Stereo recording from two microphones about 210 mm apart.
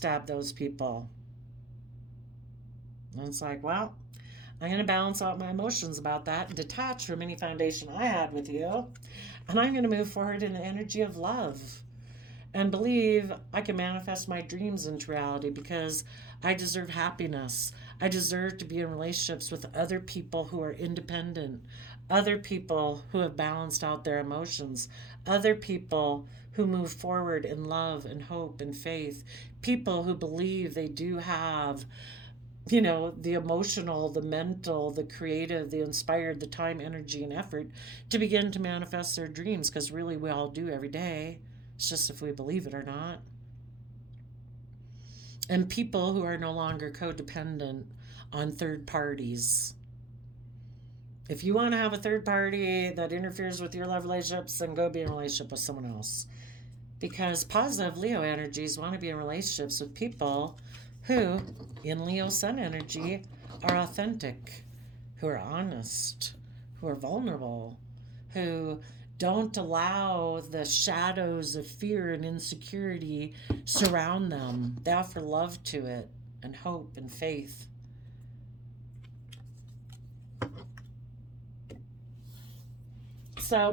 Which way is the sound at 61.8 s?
45° right (ahead or behind).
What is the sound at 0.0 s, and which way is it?
Speech, 45° right (ahead or behind).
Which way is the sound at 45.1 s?
45° right (ahead or behind).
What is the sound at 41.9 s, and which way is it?
Speech, 45° right (ahead or behind).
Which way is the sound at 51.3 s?
45° right (ahead or behind).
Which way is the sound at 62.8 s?
45° right (ahead or behind).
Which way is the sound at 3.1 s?
45° right (ahead or behind).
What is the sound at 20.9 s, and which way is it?
Speech, 50° right (ahead or behind).